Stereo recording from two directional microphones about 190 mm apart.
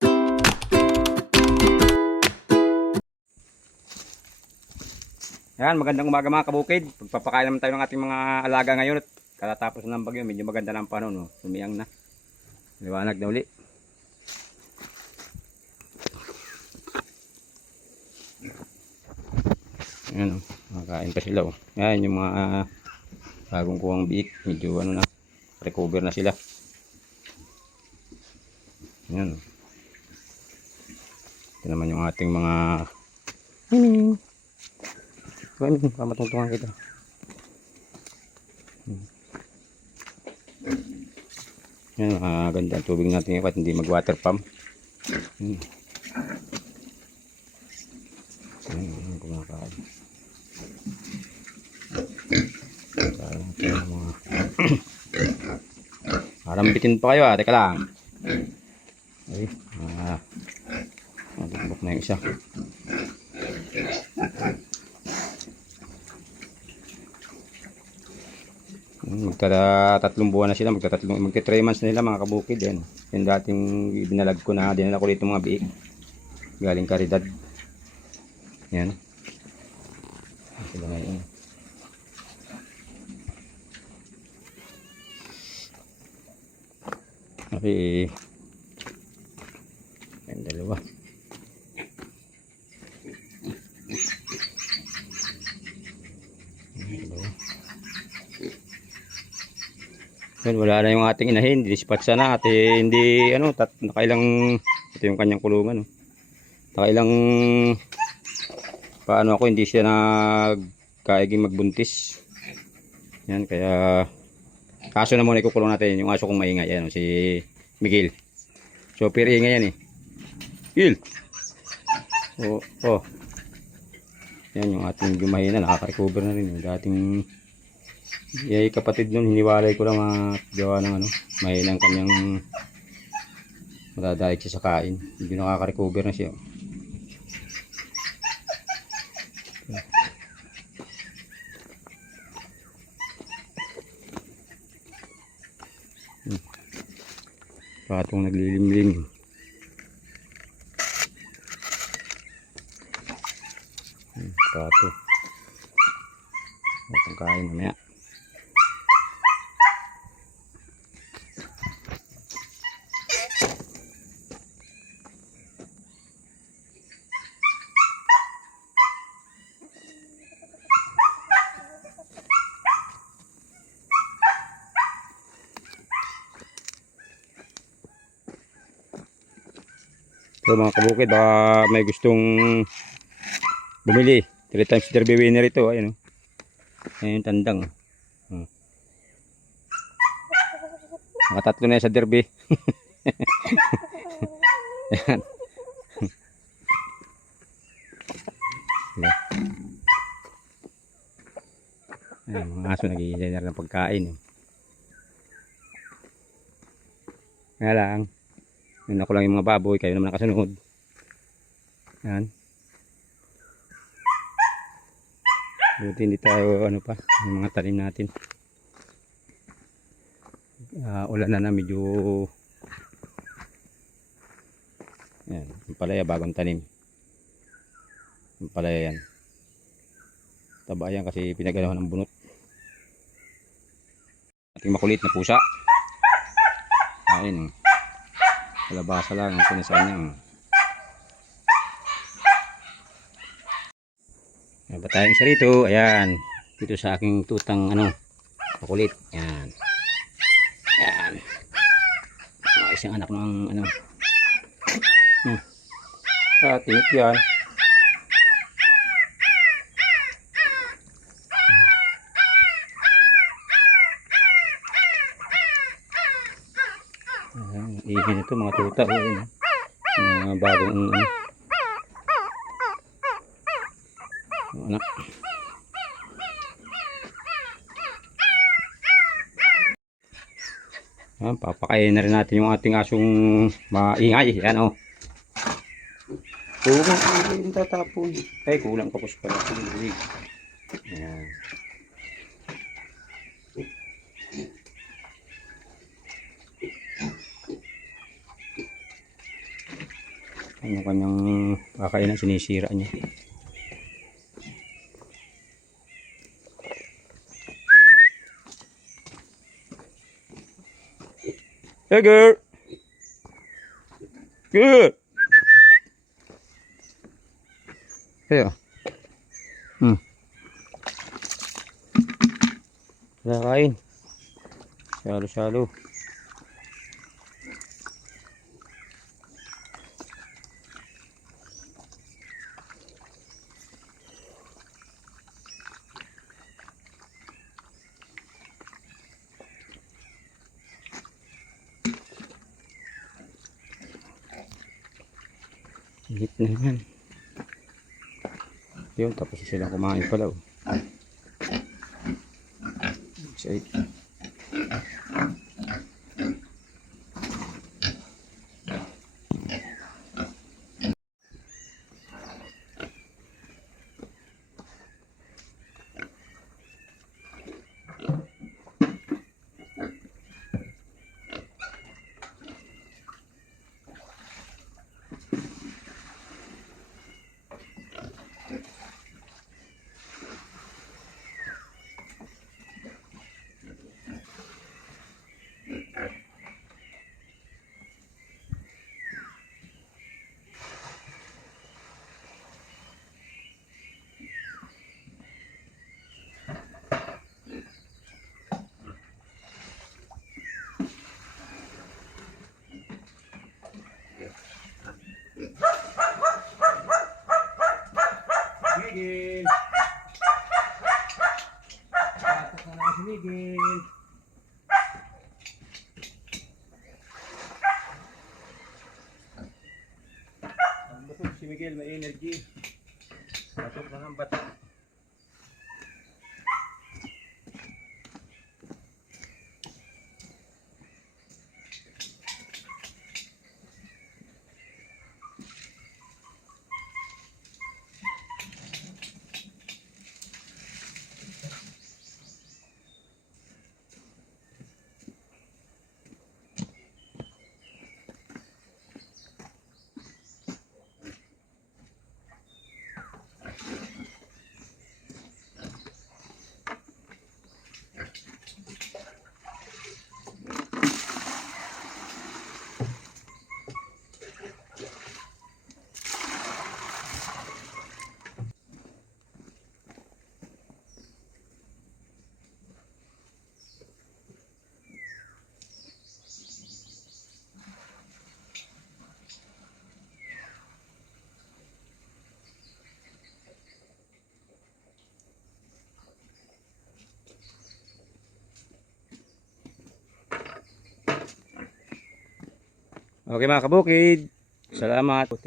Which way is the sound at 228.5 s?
Centre (ahead or behind).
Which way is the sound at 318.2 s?
15° left (ahead or behind).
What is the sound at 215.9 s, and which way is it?
Speech, 5° right (ahead or behind).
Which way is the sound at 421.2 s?
10° left (ahead or behind).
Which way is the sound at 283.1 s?
5° left (ahead or behind).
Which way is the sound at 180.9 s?
15° right (ahead or behind).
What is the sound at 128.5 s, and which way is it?
Speech, centre (ahead or behind).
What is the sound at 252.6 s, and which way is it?
Speech, 5° right (ahead or behind).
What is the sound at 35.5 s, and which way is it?
Speech, 10° left (ahead or behind).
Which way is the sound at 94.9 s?
10° right (ahead or behind).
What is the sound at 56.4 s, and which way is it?
Speech, centre (ahead or behind).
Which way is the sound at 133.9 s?
5° left (ahead or behind).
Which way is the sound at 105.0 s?
10° left (ahead or behind).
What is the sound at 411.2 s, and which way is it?
Dog, 5° left (ahead or behind).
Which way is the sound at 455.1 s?
15° left (ahead or behind).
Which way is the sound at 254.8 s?
40° right (ahead or behind).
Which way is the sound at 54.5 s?
5° left (ahead or behind).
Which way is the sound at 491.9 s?
10° left (ahead or behind).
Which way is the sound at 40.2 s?
30° left (ahead or behind).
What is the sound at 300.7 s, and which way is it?
Speech, 15° right (ahead or behind).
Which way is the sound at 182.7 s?
35° right (ahead or behind).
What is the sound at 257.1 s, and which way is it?
Dog, 35° right (ahead or behind).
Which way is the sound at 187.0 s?
5° right (ahead or behind).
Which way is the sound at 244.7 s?
Centre (ahead or behind).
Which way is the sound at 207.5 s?
15° right (ahead or behind).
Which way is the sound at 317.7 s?
10° left (ahead or behind).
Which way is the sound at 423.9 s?
15° left (ahead or behind).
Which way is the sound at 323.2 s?
5° left (ahead or behind).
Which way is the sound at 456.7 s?
5° left (ahead or behind).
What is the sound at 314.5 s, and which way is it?
Whistling, 5° left (ahead or behind).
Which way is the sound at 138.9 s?
50° left (ahead or behind).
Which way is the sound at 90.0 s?
5° left (ahead or behind).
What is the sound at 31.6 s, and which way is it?
Speech, 5° left (ahead or behind).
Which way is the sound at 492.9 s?
10° left (ahead or behind).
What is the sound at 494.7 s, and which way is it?
Speech, 5° right (ahead or behind).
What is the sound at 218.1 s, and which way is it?
Speech, 10° left (ahead or behind).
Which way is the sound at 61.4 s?
5° left (ahead or behind).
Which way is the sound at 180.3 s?
15° right (ahead or behind).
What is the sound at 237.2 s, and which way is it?
Speech, centre (ahead or behind).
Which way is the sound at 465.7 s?
5° left (ahead or behind).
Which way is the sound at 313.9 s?
5° left (ahead or behind).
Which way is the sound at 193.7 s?
Centre (ahead or behind).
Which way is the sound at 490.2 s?
5° right (ahead or behind).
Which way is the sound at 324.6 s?
Centre (ahead or behind).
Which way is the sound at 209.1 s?
5° right (ahead or behind).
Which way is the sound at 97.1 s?
5° right (ahead or behind).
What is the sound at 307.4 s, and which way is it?
Whistling, 5° left (ahead or behind).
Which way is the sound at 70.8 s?
10° left (ahead or behind).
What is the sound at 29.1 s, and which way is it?
Speech, 5° left (ahead or behind).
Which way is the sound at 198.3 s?
40° left (ahead or behind).